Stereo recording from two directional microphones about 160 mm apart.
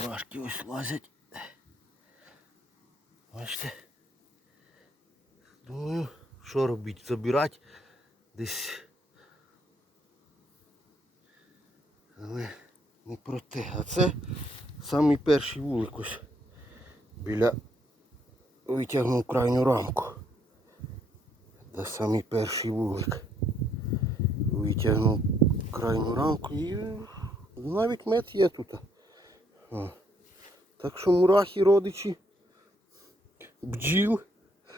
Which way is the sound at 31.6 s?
20° right (ahead or behind).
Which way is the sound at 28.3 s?
25° right (ahead or behind).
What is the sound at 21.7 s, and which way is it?
Speech, 15° right (ahead or behind).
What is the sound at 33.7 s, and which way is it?
Speech, 10° right (ahead or behind).